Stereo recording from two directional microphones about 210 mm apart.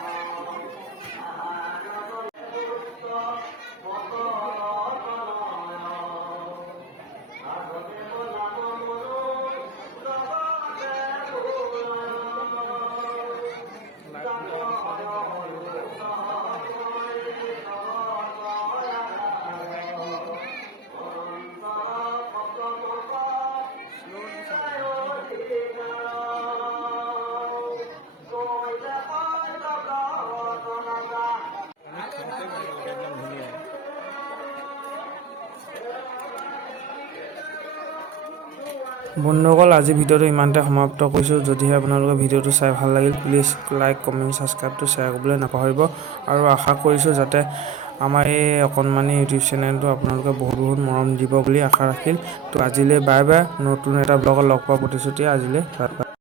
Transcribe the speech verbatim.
বন্ধুসকল আজি ভিডিওটো ইমানতে সমাপ্ত কৰিছোঁ। যদিহে আপোনালোকে ভিডিওটো চাই ভাল লাগিল প্লিজ লাইক কমেণ্ট ছাবস্ক্ৰাইবটো শ্বেয়াৰ কৰিবলৈ নাপাহৰিব আৰু আশা কৰিছোঁ যাতে আমাৰ এই অকণমানি ইউটিউব চেনেলটো আপোনালোকে বহুত বহুত মৰম দিব বুলি আশা ৰাখিল। তো আজিলৈ বাই বাই। নতুন এটা ব্লগত লগ পোৱা প্ৰতিশ্ৰুতি আজিলৈ বাই বাই।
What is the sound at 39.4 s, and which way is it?
A man's voice, 35° right (ahead or behind).